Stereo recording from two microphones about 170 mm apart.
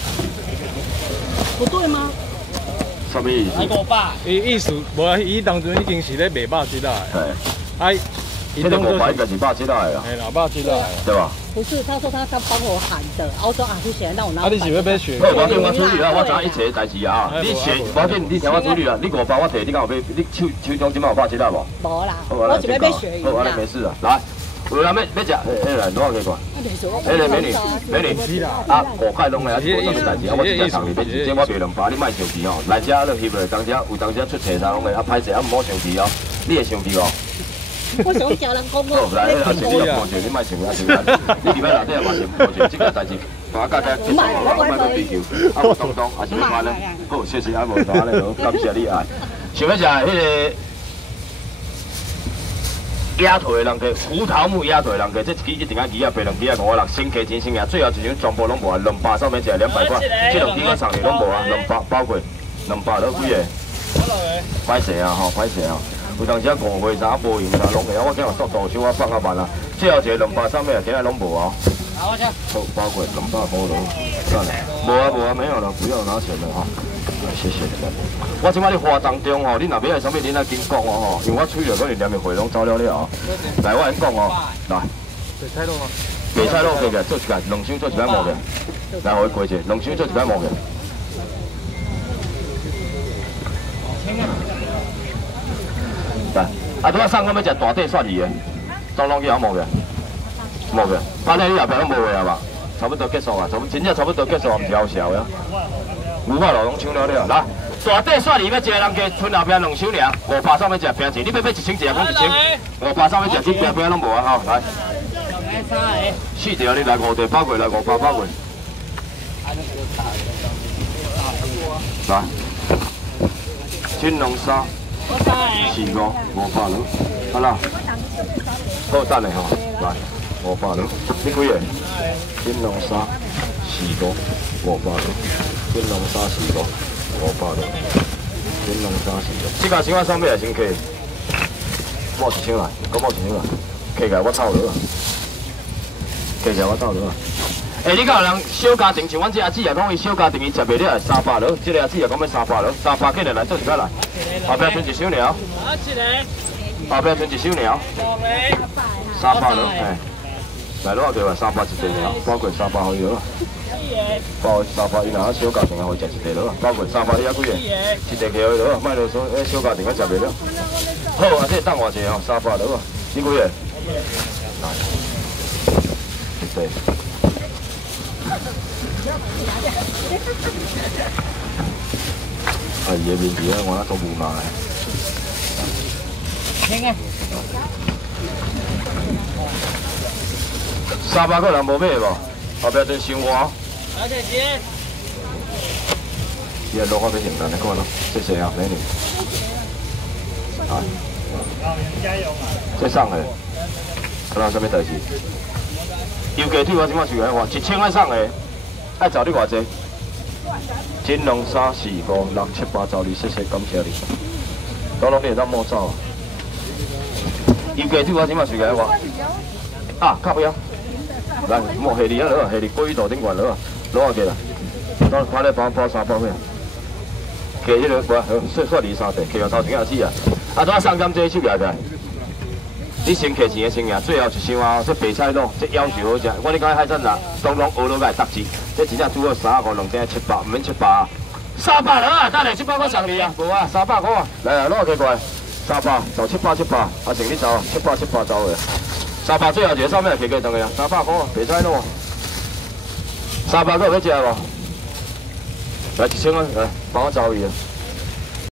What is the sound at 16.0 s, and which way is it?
Speech, 10° right (ahead or behind).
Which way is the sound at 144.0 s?
5° right (ahead or behind).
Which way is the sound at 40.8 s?
5° left (ahead or behind).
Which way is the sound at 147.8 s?
5° right (ahead or behind).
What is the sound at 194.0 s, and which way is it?
Speech, 30° right (ahead or behind).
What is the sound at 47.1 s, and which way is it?
Speech, 5° right (ahead or behind).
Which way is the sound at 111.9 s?
25° right (ahead or behind).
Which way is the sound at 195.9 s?
35° left (ahead or behind).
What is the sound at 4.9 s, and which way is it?
Speech, 5° right (ahead or behind).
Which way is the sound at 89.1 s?
5° right (ahead or behind).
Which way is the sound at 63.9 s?
15° left (ahead or behind).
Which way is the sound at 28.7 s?
10° right (ahead or behind).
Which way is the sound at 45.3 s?
20° right (ahead or behind).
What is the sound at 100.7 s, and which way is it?
Speech, 5° right (ahead or behind).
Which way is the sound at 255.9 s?
5° right (ahead or behind).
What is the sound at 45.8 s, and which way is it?
Speech, 5° right (ahead or behind).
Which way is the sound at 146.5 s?
10° right (ahead or behind).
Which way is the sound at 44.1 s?
55° left (ahead or behind).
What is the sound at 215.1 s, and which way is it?
Speech, 5° right (ahead or behind).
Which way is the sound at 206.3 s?
5° right (ahead or behind).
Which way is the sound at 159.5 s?
45° left (ahead or behind).